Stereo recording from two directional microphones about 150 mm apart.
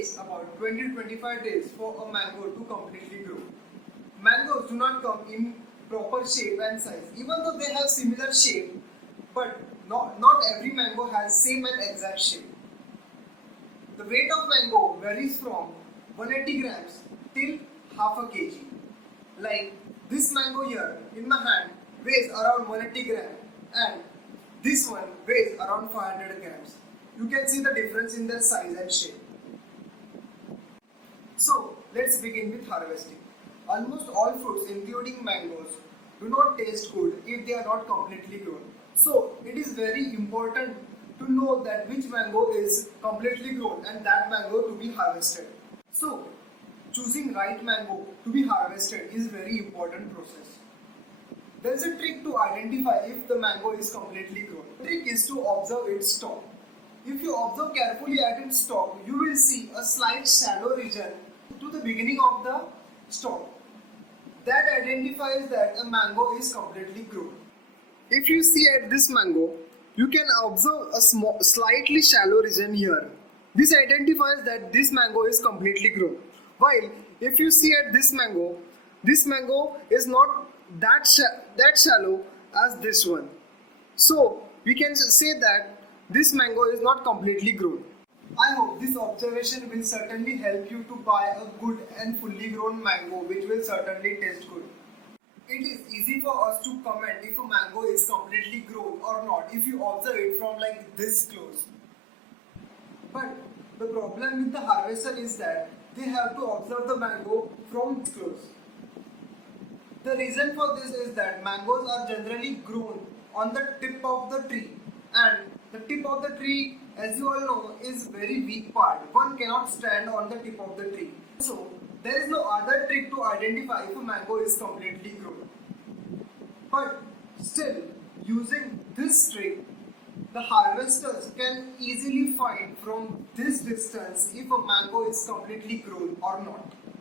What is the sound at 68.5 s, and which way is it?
A woman's voice, 35° left (ahead or behind).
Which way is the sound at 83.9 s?
35° left (ahead or behind).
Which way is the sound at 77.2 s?
35° left (ahead or behind).